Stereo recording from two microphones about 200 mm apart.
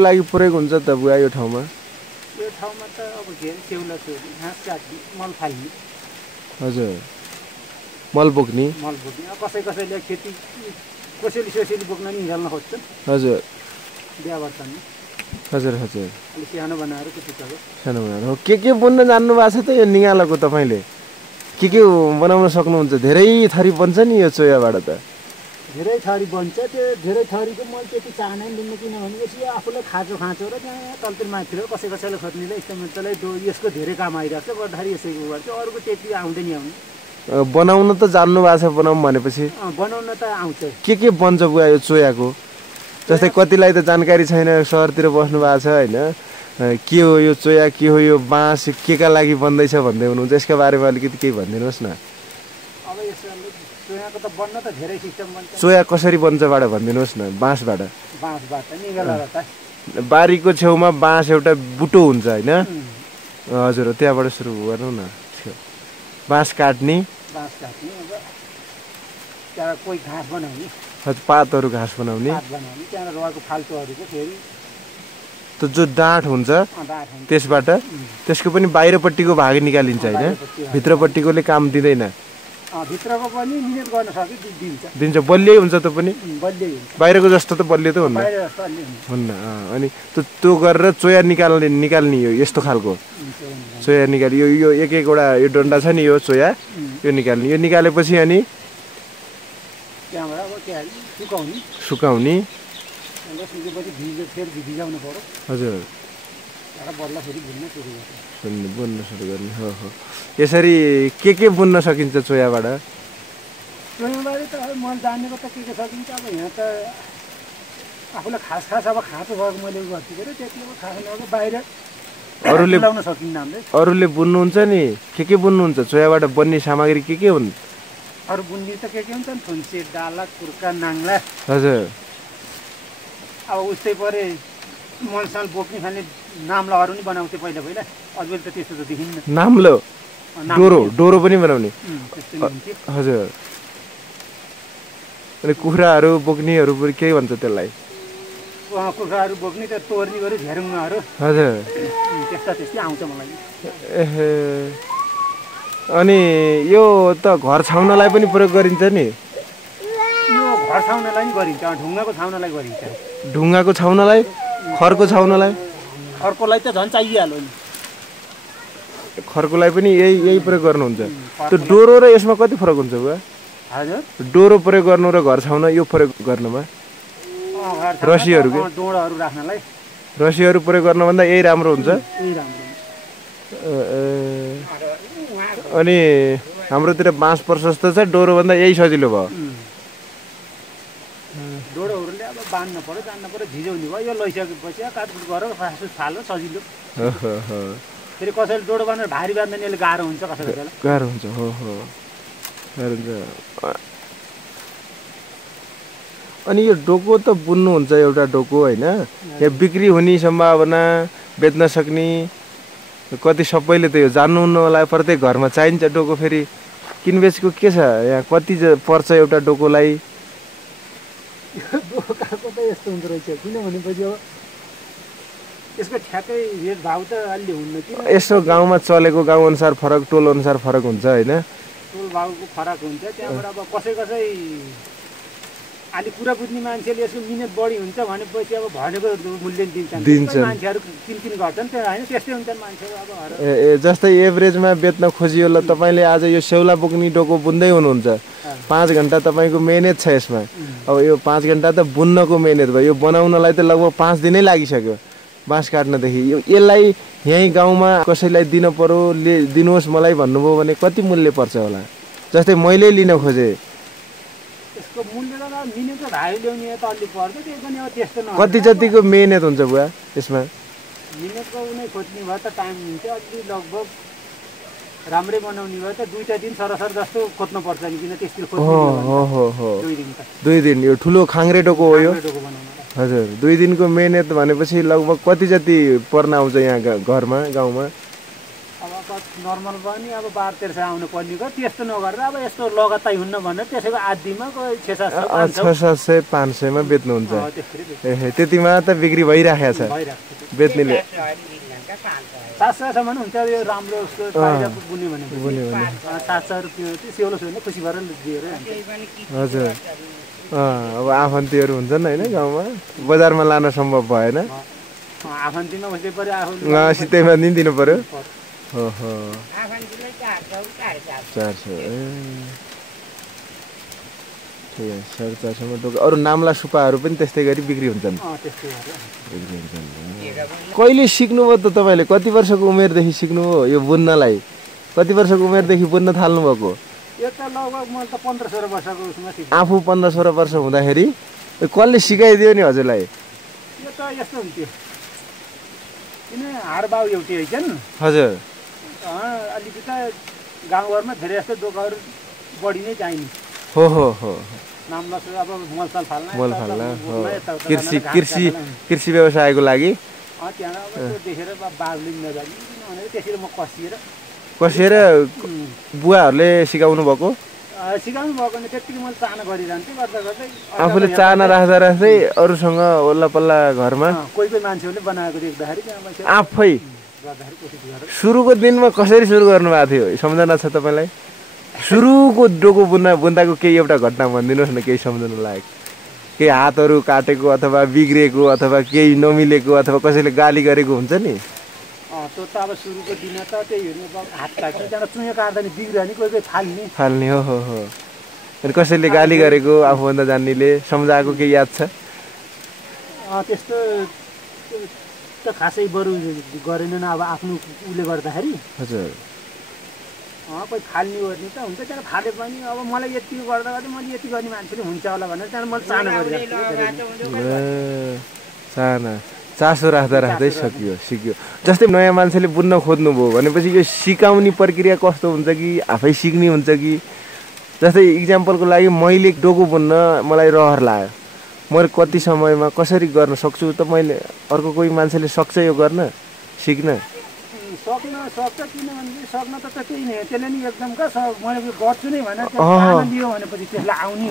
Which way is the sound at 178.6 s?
5° left (ahead or behind).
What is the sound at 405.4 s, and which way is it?
Speech, 20° left (ahead or behind).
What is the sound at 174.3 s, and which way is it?
A man's voice, 5° right (ahead or behind).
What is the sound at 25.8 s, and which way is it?
Speech, 20° left (ahead or behind).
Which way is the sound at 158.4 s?
10° left (ahead or behind).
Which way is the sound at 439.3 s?
10° left (ahead or behind).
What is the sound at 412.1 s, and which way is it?
Speech, 10° left (ahead or behind).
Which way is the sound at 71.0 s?
10° right (ahead or behind).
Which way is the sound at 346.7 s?
10° left (ahead or behind).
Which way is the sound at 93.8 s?
10° right (ahead or behind).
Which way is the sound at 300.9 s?
40° right (ahead or behind).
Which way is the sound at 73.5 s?
5° left (ahead or behind).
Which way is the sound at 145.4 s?
10° right (ahead or behind).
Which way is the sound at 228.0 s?
15° right (ahead or behind).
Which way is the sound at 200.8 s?
5° right (ahead or behind).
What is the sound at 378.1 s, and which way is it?
Speech, 10° right (ahead or behind).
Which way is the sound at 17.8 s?
20° right (ahead or behind).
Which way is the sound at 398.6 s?
10° right (ahead or behind).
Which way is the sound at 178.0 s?
10° right (ahead or behind).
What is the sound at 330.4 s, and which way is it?
Speech, 30° right (ahead or behind).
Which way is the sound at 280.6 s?
15° right (ahead or behind).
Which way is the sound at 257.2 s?
20° right (ahead or behind).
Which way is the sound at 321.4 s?
25° right (ahead or behind).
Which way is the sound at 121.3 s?
5° left (ahead or behind).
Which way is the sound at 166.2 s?
15° left (ahead or behind).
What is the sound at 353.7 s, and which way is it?
Speech, 10° right (ahead or behind).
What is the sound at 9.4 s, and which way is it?
Speech, 10° left (ahead or behind).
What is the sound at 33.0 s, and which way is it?
Speech, 10° left (ahead or behind).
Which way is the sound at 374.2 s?
10° left (ahead or behind).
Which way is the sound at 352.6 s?
5° left (ahead or behind).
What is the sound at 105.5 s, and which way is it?
Speech, 15° right (ahead or behind).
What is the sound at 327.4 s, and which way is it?
Speech, 10° right (ahead or behind).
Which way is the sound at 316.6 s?
15° right (ahead or behind).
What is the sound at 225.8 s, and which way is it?
Speech, 10° left (ahead or behind).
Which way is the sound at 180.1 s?
10° right (ahead or behind).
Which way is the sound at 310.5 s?
15° right (ahead or behind).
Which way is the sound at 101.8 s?
5° right (ahead or behind).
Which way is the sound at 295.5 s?
15° right (ahead or behind).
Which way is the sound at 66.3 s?
10° right (ahead or behind).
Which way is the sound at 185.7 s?
5° right (ahead or behind).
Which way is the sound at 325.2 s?
20° right (ahead or behind).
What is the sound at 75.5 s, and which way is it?
Speech, 15° right (ahead or behind).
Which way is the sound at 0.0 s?
20° right (ahead or behind).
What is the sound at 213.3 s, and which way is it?
Speech, 5° right (ahead or behind).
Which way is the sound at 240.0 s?
15° right (ahead or behind).